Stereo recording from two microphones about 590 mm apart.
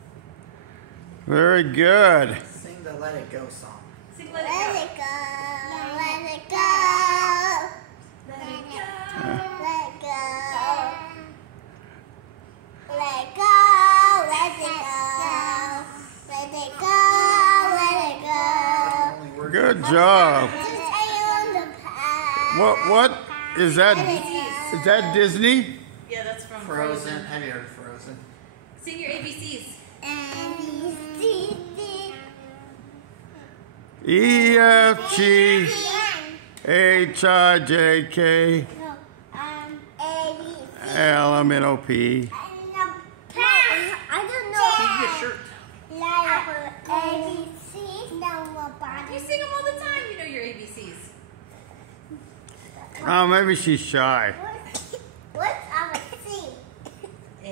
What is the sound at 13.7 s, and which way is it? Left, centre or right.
Child singing, left.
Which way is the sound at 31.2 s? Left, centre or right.
Left.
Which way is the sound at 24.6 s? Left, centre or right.
Left.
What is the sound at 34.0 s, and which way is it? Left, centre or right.
Speech, left.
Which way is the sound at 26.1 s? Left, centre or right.
Left.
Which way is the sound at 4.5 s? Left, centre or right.
Left.